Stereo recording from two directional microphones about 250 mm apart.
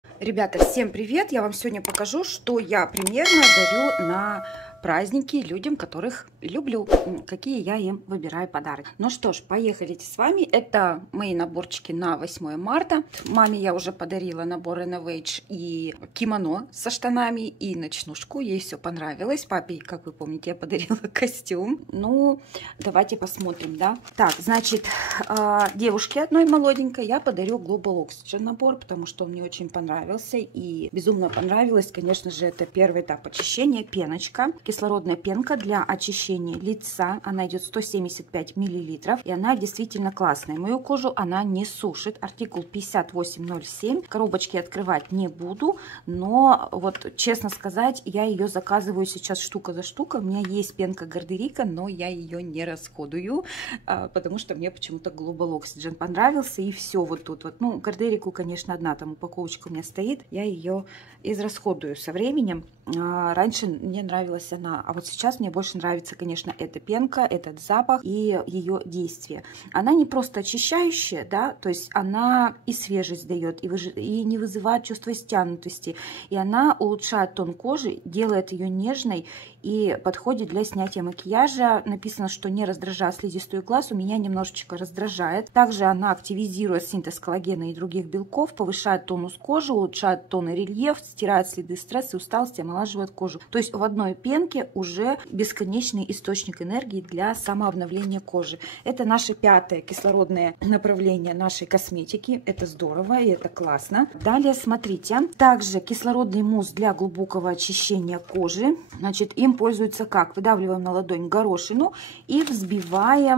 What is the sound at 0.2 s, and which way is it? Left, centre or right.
Speech, centre.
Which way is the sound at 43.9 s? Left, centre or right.
Centre.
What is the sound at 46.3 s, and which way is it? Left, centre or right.
A woman's voice, centre.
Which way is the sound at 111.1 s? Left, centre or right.
Centre.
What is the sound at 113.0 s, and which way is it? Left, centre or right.
Speech, centre.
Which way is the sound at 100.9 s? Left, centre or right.
Right.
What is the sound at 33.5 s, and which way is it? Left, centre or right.
Speech, centre.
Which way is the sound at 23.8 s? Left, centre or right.
Centre.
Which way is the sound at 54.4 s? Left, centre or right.
Right.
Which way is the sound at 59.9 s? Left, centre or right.
Centre.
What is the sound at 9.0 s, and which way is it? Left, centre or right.
Speech, right.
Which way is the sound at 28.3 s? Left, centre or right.
Right.